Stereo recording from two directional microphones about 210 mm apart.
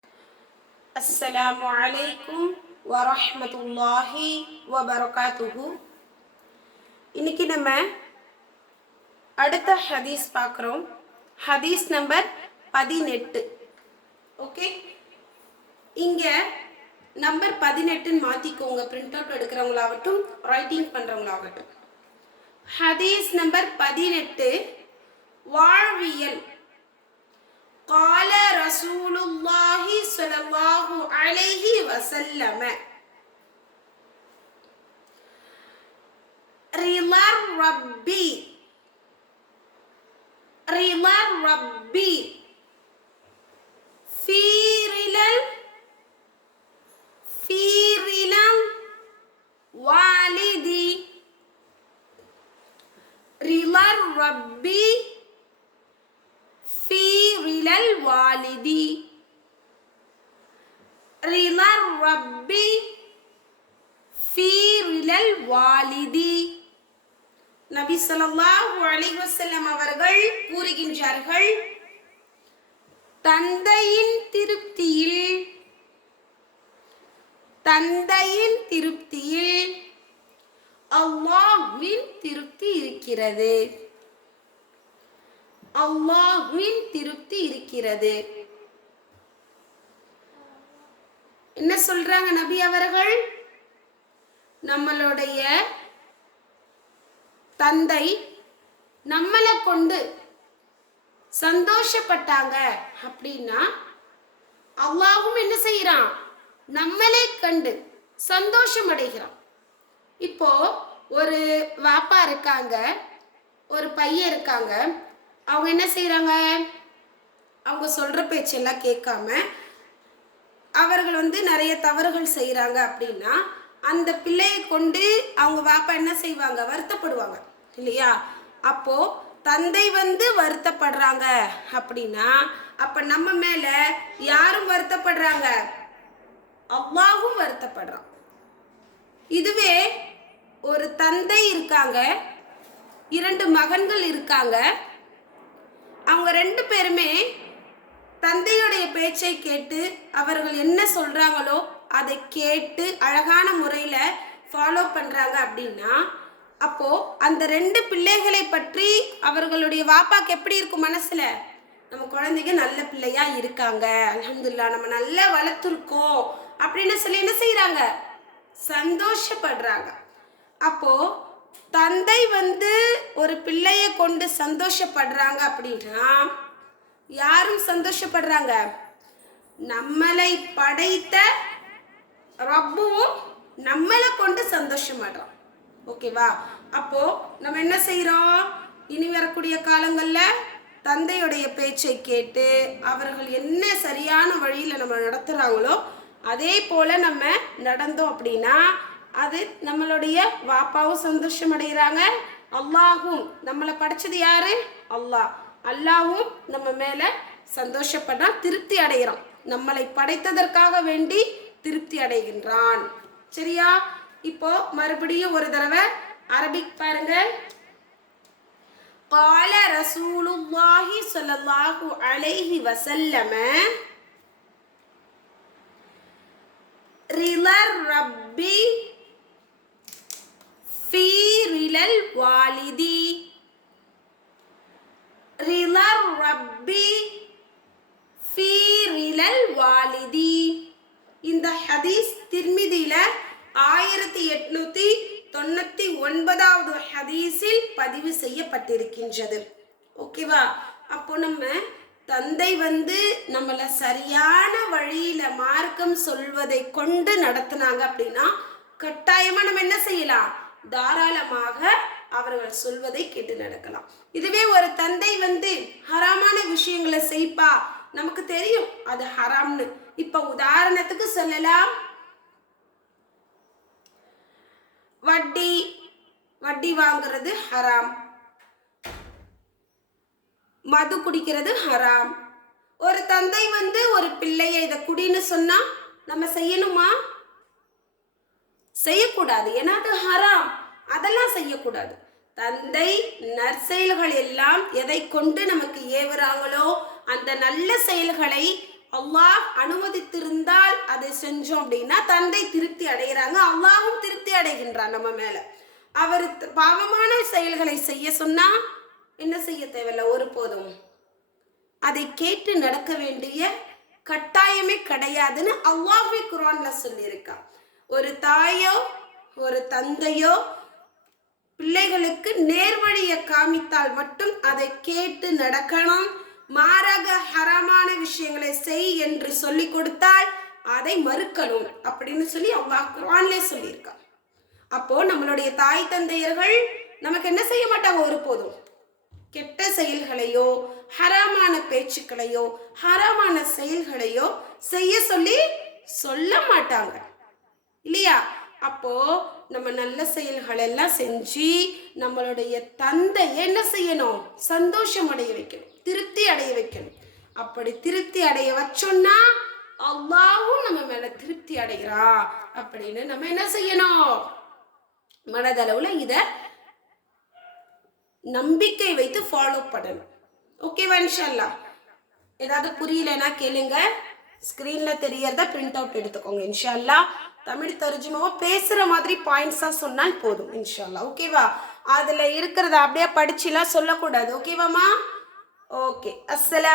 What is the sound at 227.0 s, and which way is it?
Speech, 45° left (ahead or behind).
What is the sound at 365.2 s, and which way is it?
A woman's voice, 45° left (ahead or behind).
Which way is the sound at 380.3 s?
15° left (ahead or behind).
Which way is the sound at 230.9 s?
45° left (ahead or behind).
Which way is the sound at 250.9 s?
45° left (ahead or behind).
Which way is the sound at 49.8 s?
45° left (ahead or behind).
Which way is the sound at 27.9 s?
50° left (ahead or behind).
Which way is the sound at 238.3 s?
45° left (ahead or behind).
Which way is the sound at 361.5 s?
45° left (ahead or behind).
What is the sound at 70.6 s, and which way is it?
A woman's voice, 45° left (ahead or behind).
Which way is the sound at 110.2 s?
50° left (ahead or behind).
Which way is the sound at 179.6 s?
45° left (ahead or behind).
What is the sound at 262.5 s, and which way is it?
A woman's voice, 45° left (ahead or behind).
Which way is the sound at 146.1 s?
45° left (ahead or behind).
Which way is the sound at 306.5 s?
45° left (ahead or behind).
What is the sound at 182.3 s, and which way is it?
A woman's voice, 50° left (ahead or behind).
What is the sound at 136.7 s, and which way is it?
A woman's voice, 50° left (ahead or behind).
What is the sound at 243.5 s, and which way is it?
A woman's voice, 50° left (ahead or behind).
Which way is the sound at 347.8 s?
40° left (ahead or behind).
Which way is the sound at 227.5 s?
45° left (ahead or behind).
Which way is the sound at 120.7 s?
45° left (ahead or behind).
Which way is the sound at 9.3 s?
Centre (ahead or behind).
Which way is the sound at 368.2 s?
45° left (ahead or behind).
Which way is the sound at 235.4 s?
45° left (ahead or behind).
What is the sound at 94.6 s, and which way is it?
A woman's voice, 45° left (ahead or behind).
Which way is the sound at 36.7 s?
45° left (ahead or behind).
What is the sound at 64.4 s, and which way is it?
Speech, 45° left (ahead or behind).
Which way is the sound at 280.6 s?
45° left (ahead or behind).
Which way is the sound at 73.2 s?
45° left (ahead or behind).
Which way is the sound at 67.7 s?
50° left (ahead or behind).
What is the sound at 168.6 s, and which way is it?
A woman's voice, 45° left (ahead or behind).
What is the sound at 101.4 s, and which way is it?
A woman's voice, 45° left (ahead or behind).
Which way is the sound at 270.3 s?
45° left (ahead or behind).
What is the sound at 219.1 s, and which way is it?
A woman's voice, 45° left (ahead or behind).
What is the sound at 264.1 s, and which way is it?
A woman's voice, 50° left (ahead or behind).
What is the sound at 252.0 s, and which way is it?
A woman's voice, 50° left (ahead or behind).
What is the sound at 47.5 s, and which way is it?
Child singing, 45° left (ahead or behind).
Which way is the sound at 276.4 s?
45° left (ahead or behind).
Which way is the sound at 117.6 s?
50° left (ahead or behind).